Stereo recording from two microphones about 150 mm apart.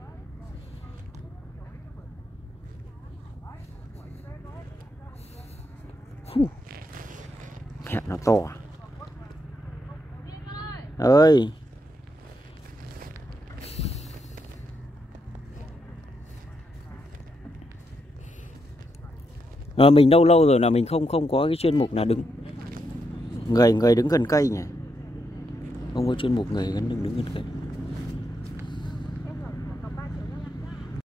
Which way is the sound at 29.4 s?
10° left (ahead or behind).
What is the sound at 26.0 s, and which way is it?
Speech, 35° left (ahead or behind).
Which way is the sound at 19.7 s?
40° left (ahead or behind).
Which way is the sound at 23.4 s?
25° left (ahead or behind).